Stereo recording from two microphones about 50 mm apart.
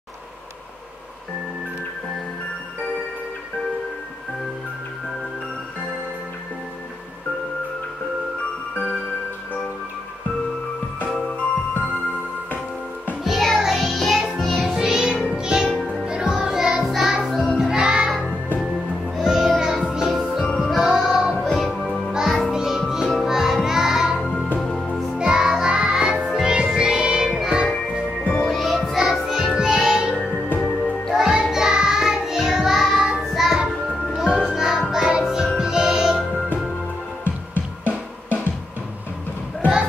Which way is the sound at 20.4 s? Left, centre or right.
Centre.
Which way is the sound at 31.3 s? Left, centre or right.
Centre.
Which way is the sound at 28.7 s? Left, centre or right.
Centre.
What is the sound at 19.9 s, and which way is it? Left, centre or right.
Music, centre.